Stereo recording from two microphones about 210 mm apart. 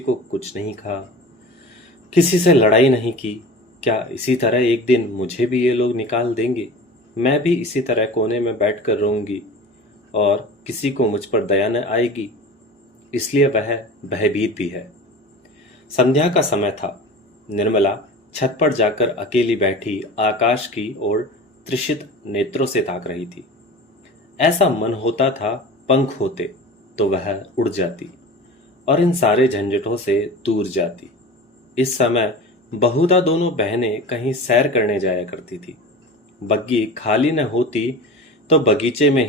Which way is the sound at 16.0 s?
30° left (ahead or behind).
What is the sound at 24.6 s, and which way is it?
Speech, 30° left (ahead or behind).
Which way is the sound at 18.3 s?
30° left (ahead or behind).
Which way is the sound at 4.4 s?
30° left (ahead or behind).